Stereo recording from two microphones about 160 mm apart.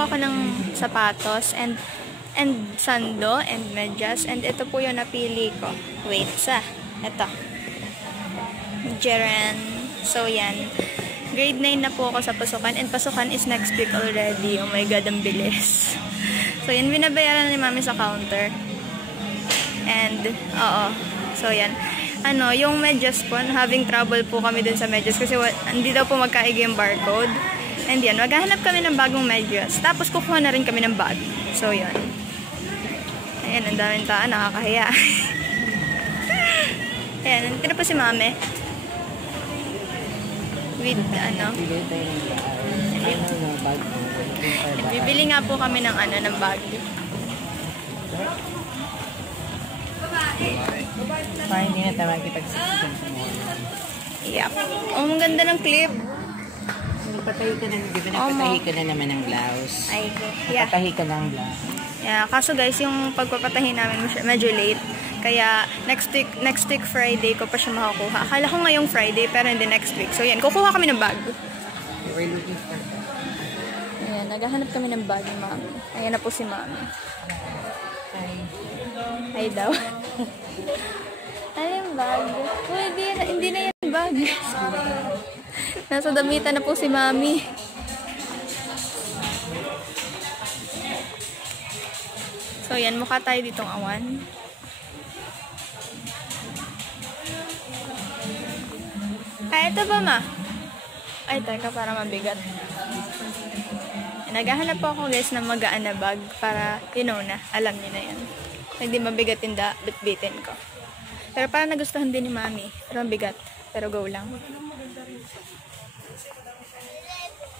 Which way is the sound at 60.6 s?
35° left (ahead or behind).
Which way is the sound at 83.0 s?
5° right (ahead or behind).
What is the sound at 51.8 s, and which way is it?
Speech, 35° left (ahead or behind).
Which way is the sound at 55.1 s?
30° left (ahead or behind).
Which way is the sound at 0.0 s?
Centre (ahead or behind).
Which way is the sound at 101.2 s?
5° left (ahead or behind).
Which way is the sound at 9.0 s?
10° right (ahead or behind).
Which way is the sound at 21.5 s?
10° left (ahead or behind).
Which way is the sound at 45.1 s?
20° left (ahead or behind).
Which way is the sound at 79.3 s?
5° left (ahead or behind).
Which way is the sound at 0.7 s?
10° left (ahead or behind).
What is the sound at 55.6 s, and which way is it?
A woman's voice, 50° left (ahead or behind).